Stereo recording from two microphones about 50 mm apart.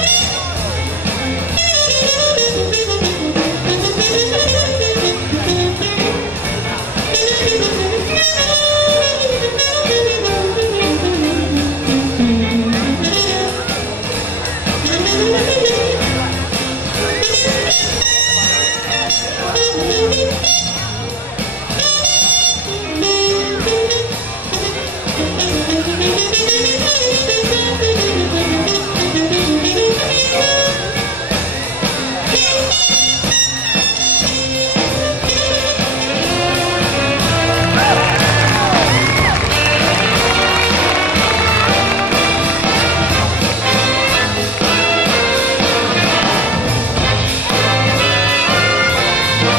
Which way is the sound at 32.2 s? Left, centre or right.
Right.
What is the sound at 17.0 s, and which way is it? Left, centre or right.
Music, right.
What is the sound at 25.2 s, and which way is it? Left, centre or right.
Music, right.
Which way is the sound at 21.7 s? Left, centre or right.
Right.